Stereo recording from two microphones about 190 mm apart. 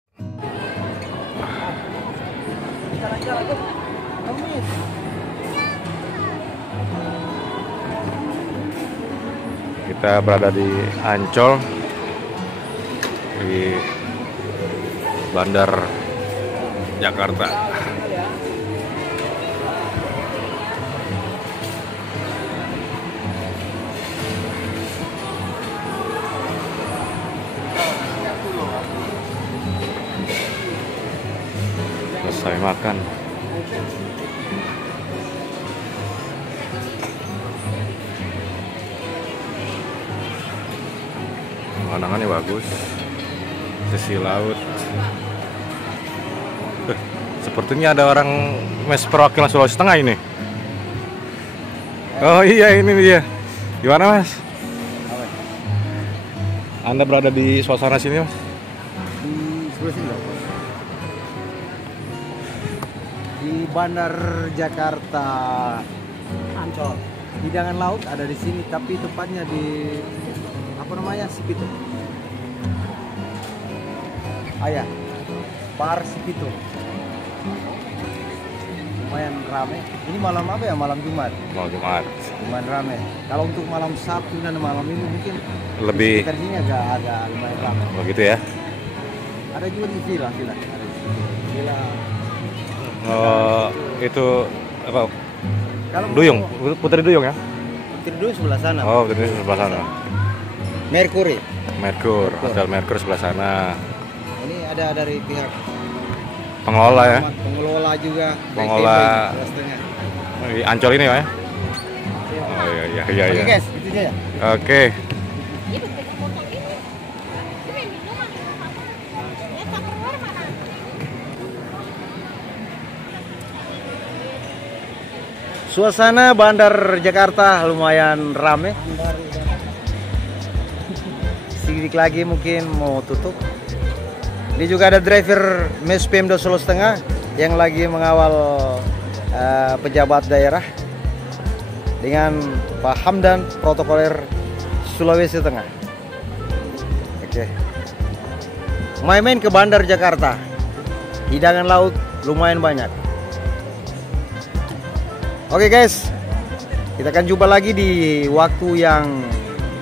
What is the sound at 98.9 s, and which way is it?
Speech, 10° right (ahead or behind).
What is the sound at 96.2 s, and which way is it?
Speech, 5° right (ahead or behind).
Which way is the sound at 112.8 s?
5° left (ahead or behind).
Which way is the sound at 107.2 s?
55° right (ahead or behind).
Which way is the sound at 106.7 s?
10° right (ahead or behind).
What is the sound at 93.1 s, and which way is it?
Mantra, 5° right (ahead or behind).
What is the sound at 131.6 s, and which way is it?
Speech, 5° right (ahead or behind).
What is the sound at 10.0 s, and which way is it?
A man's voice, 10° right (ahead or behind).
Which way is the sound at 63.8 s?
10° left (ahead or behind).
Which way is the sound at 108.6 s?
Centre (ahead or behind).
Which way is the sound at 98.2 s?
35° right (ahead or behind).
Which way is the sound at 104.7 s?
45° right (ahead or behind).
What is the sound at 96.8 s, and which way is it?
Speech, 15° right (ahead or behind).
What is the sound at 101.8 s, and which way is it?
Speech, 10° right (ahead or behind).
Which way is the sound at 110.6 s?
Centre (ahead or behind).